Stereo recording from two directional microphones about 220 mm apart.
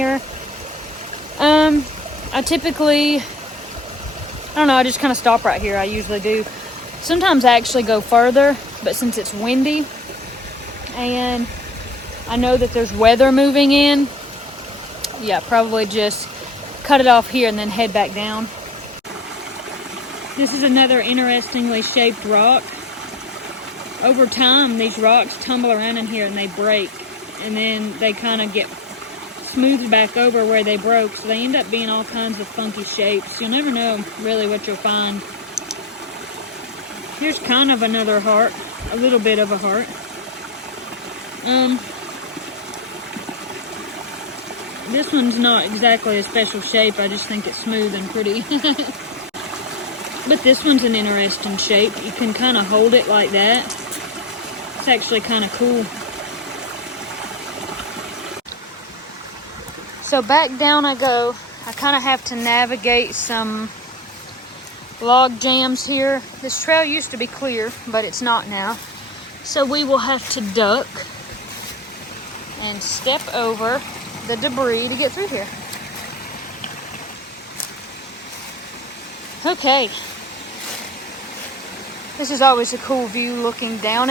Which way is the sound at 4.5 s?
Centre (ahead or behind).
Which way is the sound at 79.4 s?
20° left (ahead or behind).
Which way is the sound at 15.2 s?
Centre (ahead or behind).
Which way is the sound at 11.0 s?
5° right (ahead or behind).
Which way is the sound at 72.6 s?
20° left (ahead or behind).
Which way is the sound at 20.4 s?
10° right (ahead or behind).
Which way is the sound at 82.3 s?
15° left (ahead or behind).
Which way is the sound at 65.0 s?
20° left (ahead or behind).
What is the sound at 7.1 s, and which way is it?
Speech, centre (ahead or behind).